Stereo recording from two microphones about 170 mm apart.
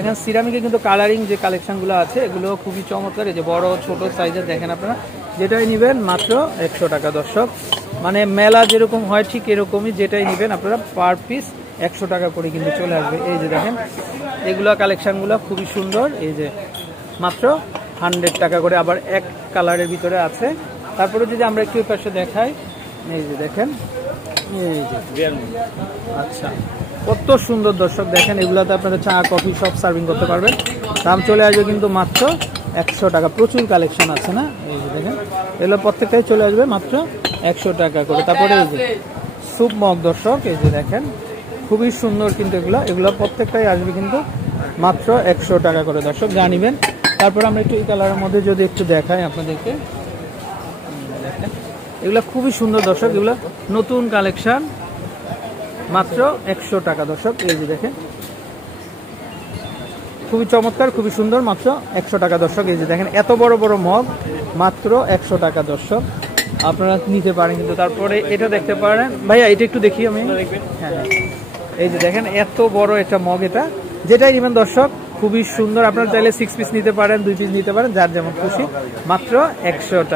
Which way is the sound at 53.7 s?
Centre (ahead or behind).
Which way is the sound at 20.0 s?
15° right (ahead or behind).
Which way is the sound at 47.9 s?
20° right (ahead or behind).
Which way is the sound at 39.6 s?
15° right (ahead or behind).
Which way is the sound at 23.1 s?
20° right (ahead or behind).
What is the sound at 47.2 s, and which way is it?
Speech, 35° right (ahead or behind).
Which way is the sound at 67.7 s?
5° right (ahead or behind).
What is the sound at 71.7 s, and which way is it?
Speech, 15° right (ahead or behind).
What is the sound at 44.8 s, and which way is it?
Speech, 15° right (ahead or behind).